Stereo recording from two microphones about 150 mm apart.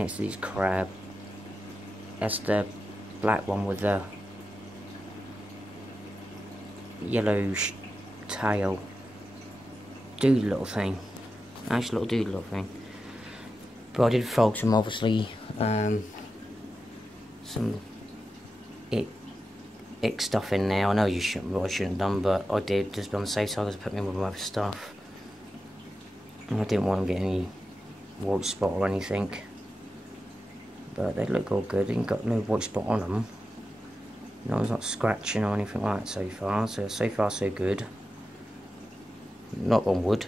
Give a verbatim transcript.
Next to these crab. That's the black one with the yellow sh tail. Dude little thing. Nice little dude little thing. But I did frog some, obviously, um, some ick, ick stuff in there. I know you shouldn't, what I shouldn't have done, but I did, just on the safe side, I just put in with my other stuff. And I didn't want to get any white spot or anything. But they look all good, they ain't got no white spot on them. No one's not scratching or anything like that so far, so so far so good. Knock on wood.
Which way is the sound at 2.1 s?
10° right (ahead or behind).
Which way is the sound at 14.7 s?
30° left (ahead or behind).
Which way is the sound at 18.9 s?
5° right (ahead or behind).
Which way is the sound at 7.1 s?
10° right (ahead or behind).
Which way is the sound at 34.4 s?
5° right (ahead or behind).